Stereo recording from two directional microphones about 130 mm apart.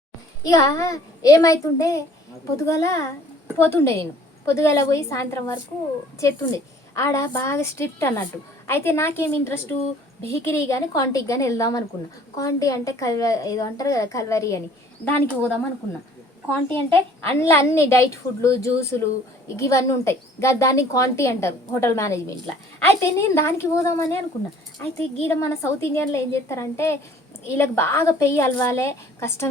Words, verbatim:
ఇక ఏమైతుండే పొద్దుగాల పోతుండే, నేను పొద్దుగాల పోయి సాయంత్రం వరకు చేస్తుండే. ఆడ బాగా స్ట్రిక్ట్ అన్నట్టు. అయితే నాకేం ఇంట్రెస్ట్, బేకరీ కానీ కాంటికి కానీ వెళ్దాం అనుకున్నా. కాంటి అంటే కల్వ ఏదో అంటారు కదా కల్వరీ అని, దానికి పోదాం అనుకున్నా. కాంటి అంటే అందులో అన్ని డైట్ ఫుడ్లు, జ్యూసులు ఇవన్నీ ఉంటాయి కదా, దాన్ని కాంటి అంటారు హోటల్ మేనేజ్మెంట్లో. అయితే నేను దానికి పోదామని అనుకున్నా. అయితే గీడ మన సౌత్ ఇండియన్లో ఏం చేస్తారంటే వీళ్ళకి బాగా పెయ్యి అలవాలే, కష్టం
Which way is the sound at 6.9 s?
25° left (ahead or behind).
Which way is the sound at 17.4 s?
20° left (ahead or behind).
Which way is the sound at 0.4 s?
25° left (ahead or behind).